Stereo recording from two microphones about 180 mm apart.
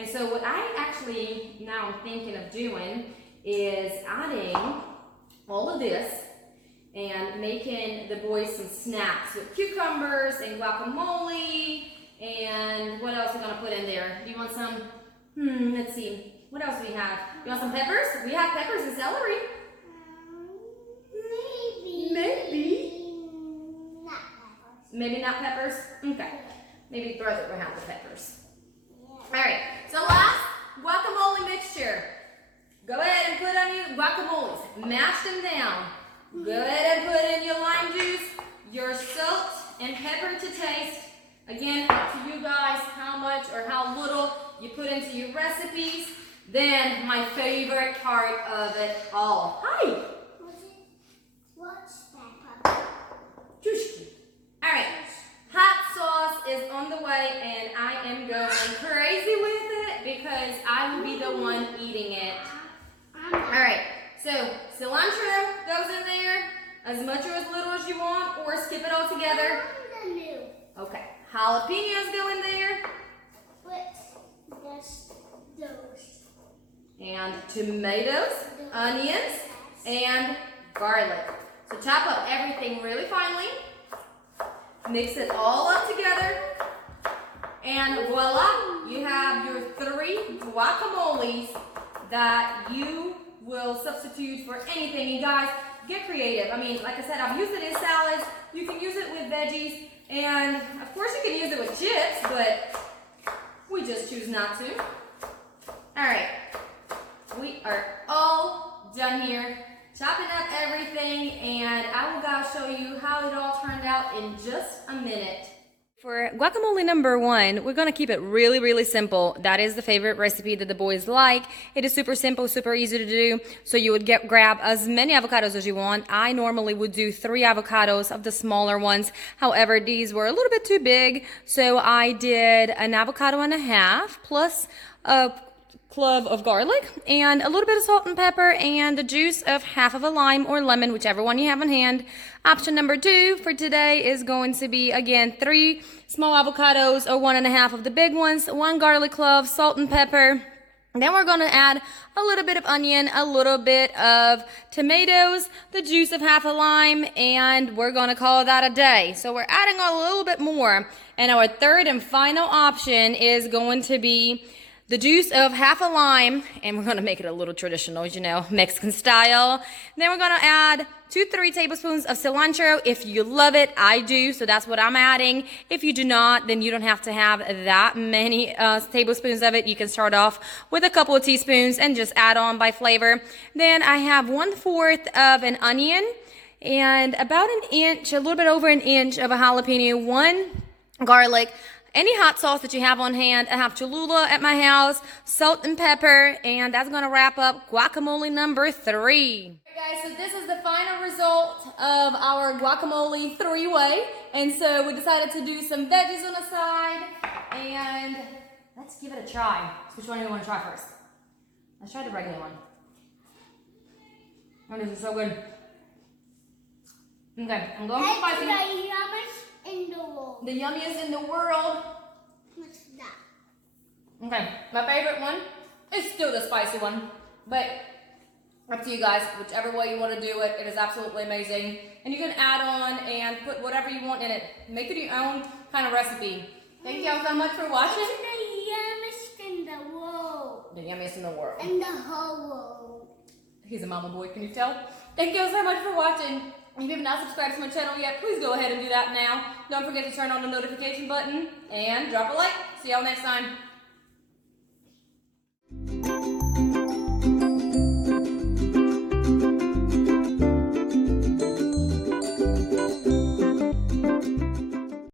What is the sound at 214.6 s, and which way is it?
A woman's voice, 10° right (ahead or behind).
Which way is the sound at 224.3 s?
15° right (ahead or behind).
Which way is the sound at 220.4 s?
5° right (ahead or behind).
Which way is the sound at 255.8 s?
Centre (ahead or behind).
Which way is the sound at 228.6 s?
25° right (ahead or behind).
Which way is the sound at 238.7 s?
10° left (ahead or behind).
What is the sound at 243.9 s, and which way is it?
A woman's voice, 20° right (ahead or behind).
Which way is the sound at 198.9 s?
15° right (ahead or behind).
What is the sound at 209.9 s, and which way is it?
A woman's voice, 10° right (ahead or behind).